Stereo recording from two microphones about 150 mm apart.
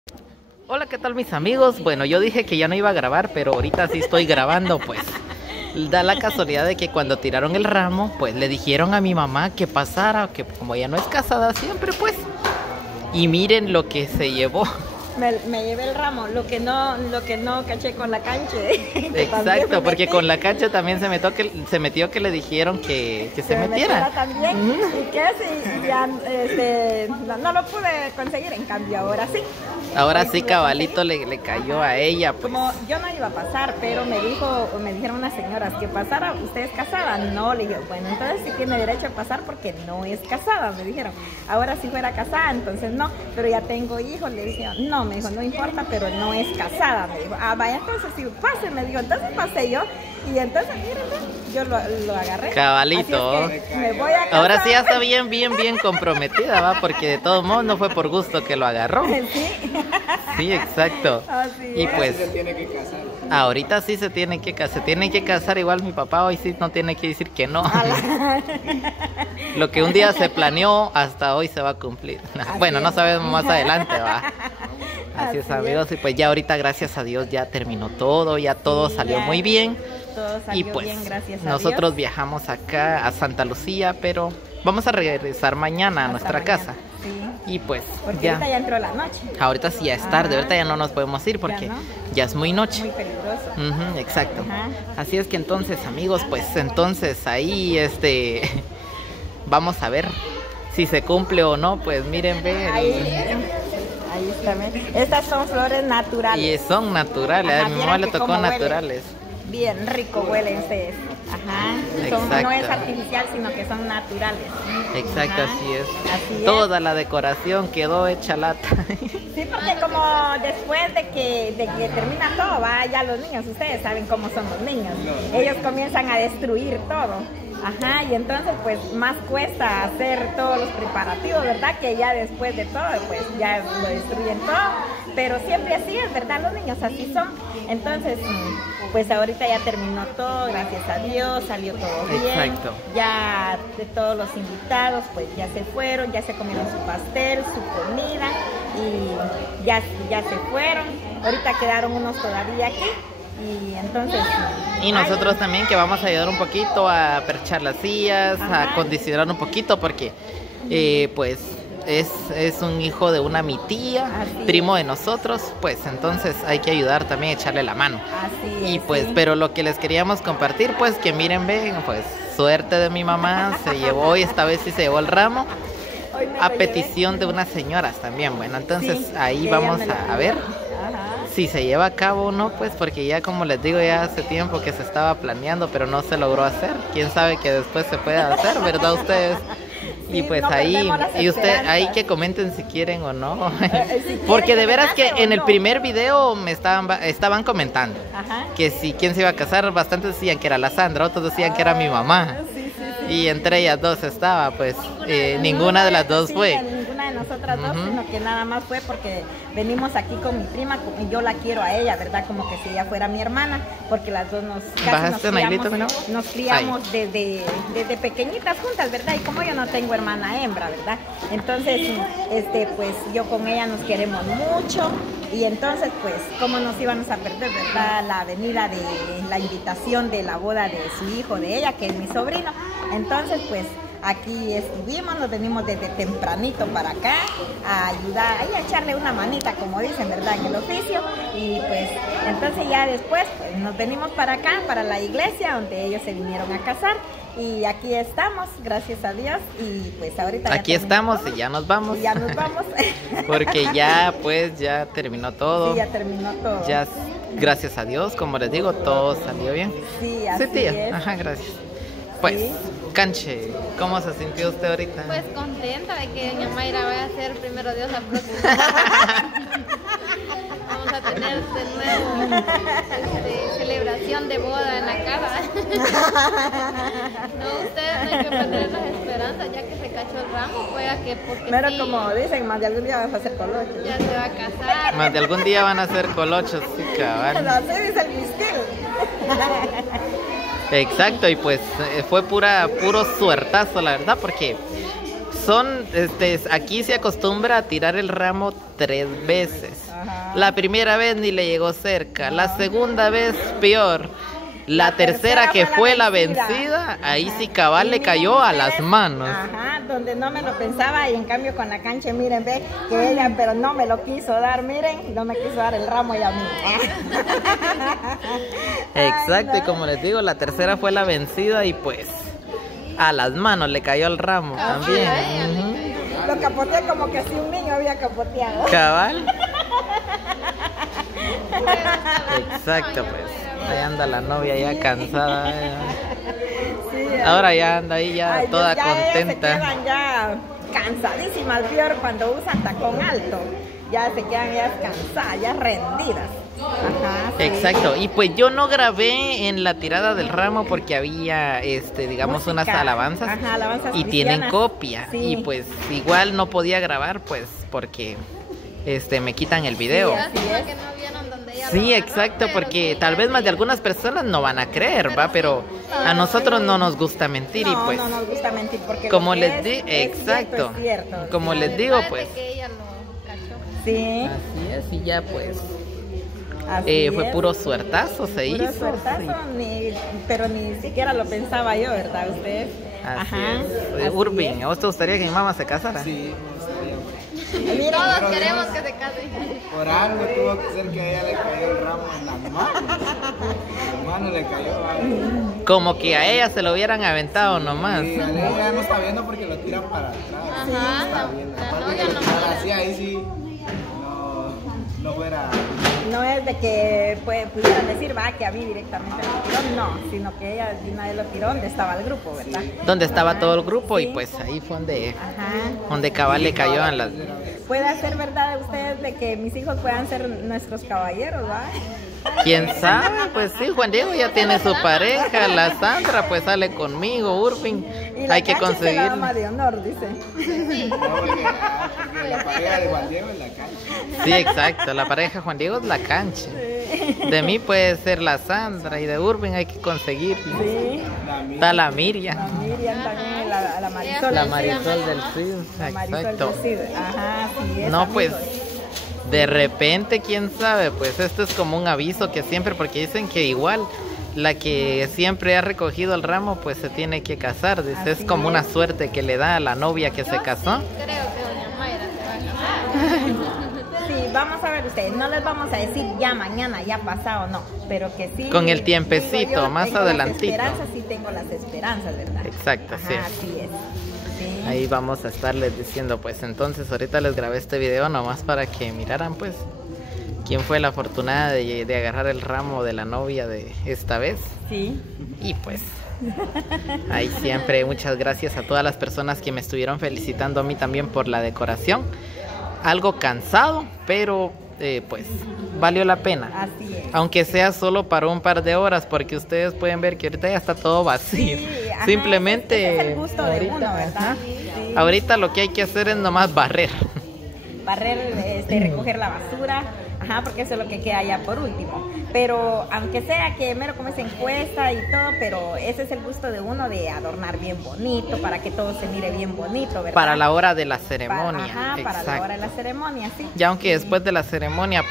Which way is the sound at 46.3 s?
15° right (ahead or behind).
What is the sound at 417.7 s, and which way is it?
A woman's voice, 20° right (ahead or behind).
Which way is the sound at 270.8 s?
25° right (ahead or behind).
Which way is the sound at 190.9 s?
10° right (ahead or behind).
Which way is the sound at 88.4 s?
15° right (ahead or behind).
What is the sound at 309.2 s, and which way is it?
Speech, 10° right (ahead or behind).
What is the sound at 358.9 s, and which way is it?
Speech, 5° left (ahead or behind).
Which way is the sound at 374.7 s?
25° left (ahead or behind).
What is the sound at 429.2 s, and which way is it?
A woman's voice, 15° right (ahead or behind).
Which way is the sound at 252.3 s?
15° right (ahead or behind).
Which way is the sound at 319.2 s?
15° left (ahead or behind).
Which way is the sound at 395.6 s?
5° left (ahead or behind).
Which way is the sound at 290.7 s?
5° left (ahead or behind).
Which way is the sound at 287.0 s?
Centre (ahead or behind).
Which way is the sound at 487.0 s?
10° left (ahead or behind).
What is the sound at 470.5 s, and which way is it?
A woman's voice, 10° right (ahead or behind).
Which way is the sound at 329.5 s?
10° right (ahead or behind).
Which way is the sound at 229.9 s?
20° right (ahead or behind).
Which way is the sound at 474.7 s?
5° left (ahead or behind).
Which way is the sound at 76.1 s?
5° right (ahead or behind).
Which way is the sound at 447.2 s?
15° right (ahead or behind).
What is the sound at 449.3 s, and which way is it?
Speech, 5° left (ahead or behind).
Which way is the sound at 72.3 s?
10° right (ahead or behind).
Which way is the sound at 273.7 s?
5° left (ahead or behind).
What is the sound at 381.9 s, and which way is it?
Speech, 5° left (ahead or behind).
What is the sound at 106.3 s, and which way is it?
A man's voice, centre (ahead or behind).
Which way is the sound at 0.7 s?
5° right (ahead or behind).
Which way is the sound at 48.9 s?
15° right (ahead or behind).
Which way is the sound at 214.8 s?
5° right (ahead or behind).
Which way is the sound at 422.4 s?
5° left (ahead or behind).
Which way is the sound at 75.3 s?
10° left (ahead or behind).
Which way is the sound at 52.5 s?
5° right (ahead or behind).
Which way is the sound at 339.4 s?
10° left (ahead or behind).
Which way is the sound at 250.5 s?
Centre (ahead or behind).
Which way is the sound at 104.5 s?
15° right (ahead or behind).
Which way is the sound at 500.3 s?
5° left (ahead or behind).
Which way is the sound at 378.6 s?
15° right (ahead or behind).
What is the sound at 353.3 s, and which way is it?
A woman's voice, 10° right (ahead or behind).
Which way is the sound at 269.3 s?
20° right (ahead or behind).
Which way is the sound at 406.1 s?
20° right (ahead or behind).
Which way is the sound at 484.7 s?
10° right (ahead or behind).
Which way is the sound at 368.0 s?
15° right (ahead or behind).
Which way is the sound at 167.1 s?
5° right (ahead or behind).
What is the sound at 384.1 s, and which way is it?
Speech, 10° left (ahead or behind).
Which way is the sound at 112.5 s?
10° right (ahead or behind).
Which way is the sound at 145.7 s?
10° right (ahead or behind).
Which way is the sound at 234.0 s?
20° right (ahead or behind).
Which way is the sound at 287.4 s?
15° right (ahead or behind).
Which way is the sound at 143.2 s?
10° right (ahead or behind).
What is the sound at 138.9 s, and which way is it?
A woman's voice, 10° right (ahead or behind).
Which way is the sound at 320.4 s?
10° left (ahead or behind).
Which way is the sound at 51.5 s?
15° right (ahead or behind).